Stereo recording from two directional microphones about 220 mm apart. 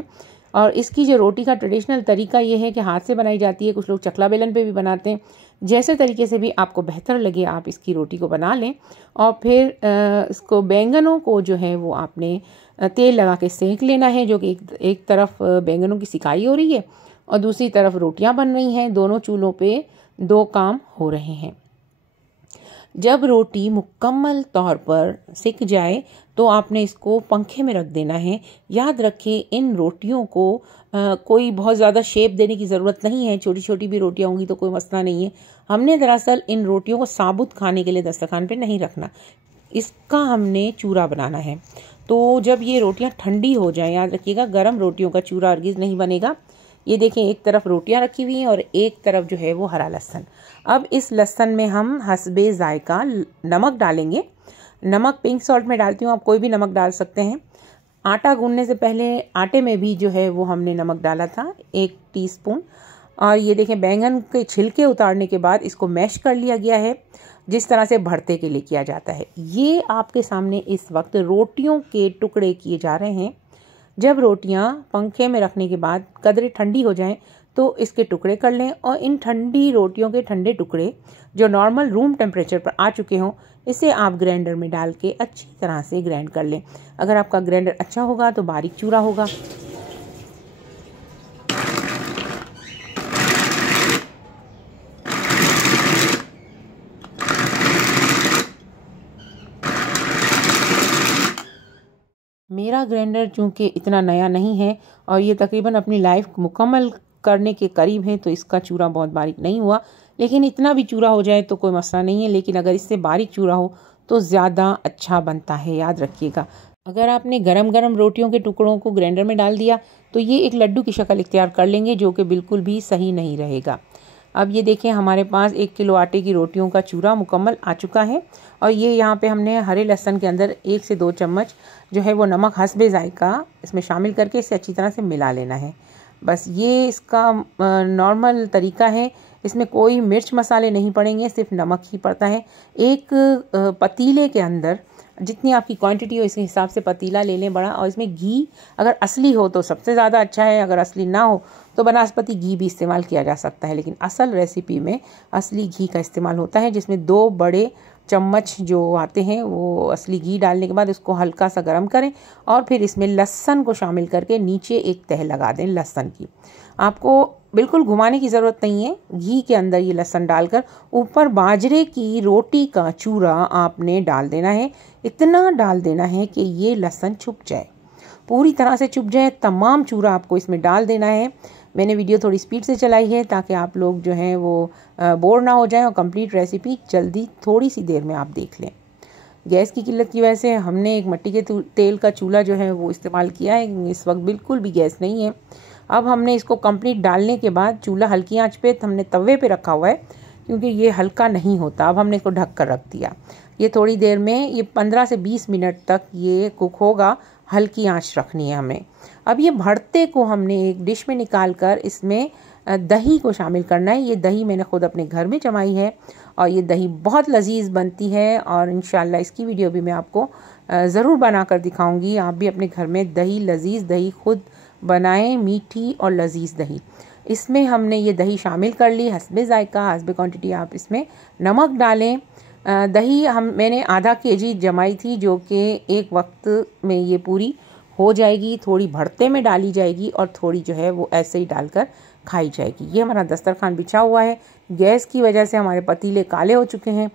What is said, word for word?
और इसकी जो रोटी का ट्रेडिशनल तरीका ये है कि हाथ से बनाई जाती है, कुछ लोग चकला बेलन पे भी बनाते हैं। जैसे तरीके से भी आपको बेहतर लगे आप इसकी रोटी को बना लें और फिर इसको बैंगनों को जो है वो आपने तेल लगा के सेंक लेना है, जो कि एक, एक तरफ बैंगनों की सिकाई हो रही है और दूसरी तरफ रोटियां बन रही हैं। दोनों चूल्हों पे दो काम हो रहे हैं। जब रोटी मुकम्मल तौर पर सिक जाए तो आपने इसको पंखे में रख देना है। याद रखें इन रोटियों को आ, कोई बहुत ज़्यादा शेप देने की ज़रूरत नहीं है, छोटी छोटी भी रोटियां होंगी तो कोई मसला नहीं है। हमने दरअसल इन रोटियों को साबुत खाने के लिए दस्तरखान पे नहीं रखना, इसका हमने चूरा बनाना है। तो जब ये रोटियां ठंडी हो जाएं, याद रखिएगा गर्म रोटियों का चूरा हरगिज़ नहीं बनेगा। ये देखें एक तरफ रोटियां रखी हुई हैं और एक तरफ जो है वो हरा लहसुन। अब इस लहसुन में हम हस्बे जायका नमक डालेंगे। नमक पिंक सॉल्ट में डालती हूँ, आप कोई भी नमक डाल सकते हैं। आटा गूंदने से पहले आटे में भी जो है वो हमने नमक डाला था एक टीस्पून। और ये देखें बैंगन के छिलके उतारने के बाद इसको मैश कर लिया गया है, जिस तरह से भरते के लिए किया जाता है। ये आपके सामने इस वक्त रोटियों के टुकड़े किए जा रहे हैं। जब रोटियां पंखे में रखने के बाद कदरे ठंडी हो जाएं तो इसके टुकड़े कर लें और इन ठंडी रोटियों के ठंडे टुकड़े जो नॉर्मल रूम टेम्परेचर पर आ चुके हों, इसे आप ग्राइंडर में डाल के अच्छी तरह से ग्राइंड कर लें। अगर आपका ग्राइंडर अच्छा होगा तो बारीक चूरा होगा। मेरा ग्राइंडर चूँकि इतना नया नहीं है और ये तकरीबन अपनी लाइफ मुकम्मल करने के करीब है, तो इसका चूरा बहुत बारीक नहीं हुआ। लेकिन इतना भी चूरा हो जाए तो कोई मसला नहीं है, लेकिन अगर इससे बारीक चूरा हो तो ज़्यादा अच्छा बनता है। याद रखिएगा अगर आपने गरम गरम रोटियों के टुकड़ों को ग्राइंडर में डाल दिया तो ये एक लड्डू की शक्ल इख्तियार कर लेंगे, जो कि बिल्कुल भी सही नहीं रहेगा। अब ये देखें हमारे पास एक किलो आटे की रोटियों का चूरा मुकम्मल आ चुका है और ये यहाँ पे हमने हरे लहसुन के अंदर एक से दो चम्मच जो है वो नमक हस्बे जायका इसमें शामिल करके इसे अच्छी तरह से मिला लेना है। बस ये इसका नॉर्मल तरीका है, इसमें कोई मिर्च मसाले नहीं पड़ेंगे, सिर्फ नमक ही पड़ता है। एक पतीले के अंदर जितनी आपकी क्वांटिटी हो इसके हिसाब से पतीला ले लें बड़ा, और इसमें घी अगर असली हो तो सबसे ज़्यादा अच्छा है, अगर असली ना हो तो बनास्पति घी भी इस्तेमाल किया जा सकता है। लेकिन असल रेसिपी में असली घी का इस्तेमाल होता है, जिसमें दो बड़े चम्मच जो आते हैं वो असली घी डालने के बाद उसको हल्का सा गर्म करें और फिर इसमें लहसुन को शामिल करके नीचे एक तह लगा दें लहसुन की। आपको बिल्कुल घुमाने की ज़रूरत नहीं है, घी के अंदर ये लहसुन डालकर ऊपर बाजरे की रोटी का चूरा आपने डाल देना है। इतना डाल देना है कि ये लहसुन छुप जाए, पूरी तरह से छुप जाए। तमाम चूरा आपको इसमें डाल देना है। मैंने वीडियो थोड़ी स्पीड से चलाई है ताकि आप लोग जो हैं वो बोर ना हो जाएं और कंप्लीट रेसिपी जल्दी थोड़ी सी देर में आप देख लें। गैस की किल्लत की वजह से हमने एक मिट्टी के तेल का चूल्हा जो है वो इस्तेमाल किया है, इस वक्त बिल्कुल भी गैस नहीं है। अब हमने इसको कंप्लीट डालने के बाद चूल्हा हल्की आंच पे हमने तवे पे रखा हुआ है, क्योंकि ये हल्का नहीं होता। अब हमने इसको ढक कर रख दिया। ये थोड़ी देर में ये पंद्रह से बीस मिनट तक ये कुक होगा, हल्की आंच रखनी है हमें। अब ये भरते को हमने एक डिश में निकाल कर इसमें दही को शामिल करना है। ये दही मैंने खुद अपने घर में जमाई है और ये दही बहुत लजीज बनती है और इंशाल्लाह इसकी वीडियो भी मैं आपको ज़रूर बना कर दिखाऊंगी। आप भी अपने घर में दही लजीज दही खुद बनाएं, मीठी और लजीज दही। इसमें हमने ये दही शामिल कर ली हस्बे जायका, हस्बे क्वांटिटी आप इसमें नमक डालें। दही हम मैंने आधा केजी जमाई थी, जो कि एक वक्त में ये पूरी हो जाएगी। थोड़ी भरते में डाली जाएगी और थोड़ी जो है वो ऐसे ही डालकर खाई जाएगी। ये हमारा दस्तरखान बिछा हुआ है। गैस की वजह से हमारे पतीले काले हो चुके हैं।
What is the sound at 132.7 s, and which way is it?
Speech, 5° right (ahead or behind).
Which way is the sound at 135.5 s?
20° right (ahead or behind).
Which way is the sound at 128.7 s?
60° right (ahead or behind).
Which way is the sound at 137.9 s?
15° right (ahead or behind).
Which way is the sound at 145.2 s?
20° right (ahead or behind).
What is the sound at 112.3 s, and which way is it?
A woman's voice, 25° right (ahead or behind).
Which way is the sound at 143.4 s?
20° right (ahead or behind).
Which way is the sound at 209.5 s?
Centre (ahead or behind).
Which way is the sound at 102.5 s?
30° right (ahead or behind).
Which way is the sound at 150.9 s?
20° right (ahead or behind).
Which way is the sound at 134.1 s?
20° right (ahead or behind).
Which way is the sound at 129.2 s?
20° right (ahead or behind).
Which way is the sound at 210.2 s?
Centre (ahead or behind).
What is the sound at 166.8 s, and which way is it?
A woman's voice, 15° right (ahead or behind).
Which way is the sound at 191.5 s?
20° right (ahead or behind).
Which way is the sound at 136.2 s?
5° right (ahead or behind).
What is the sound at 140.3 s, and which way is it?
Speech, 10° right (ahead or behind).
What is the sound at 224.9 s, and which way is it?
A woman's voice, 15° right (ahead or behind).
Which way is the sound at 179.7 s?
15° right (ahead or behind).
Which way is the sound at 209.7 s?
15° right (ahead or behind).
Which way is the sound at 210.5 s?
15° right (ahead or behind).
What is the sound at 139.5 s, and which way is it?
Speech, 20° right (ahead or behind).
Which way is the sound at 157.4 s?
15° right (ahead or behind).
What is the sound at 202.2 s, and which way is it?
A woman's voice, 20° right (ahead or behind).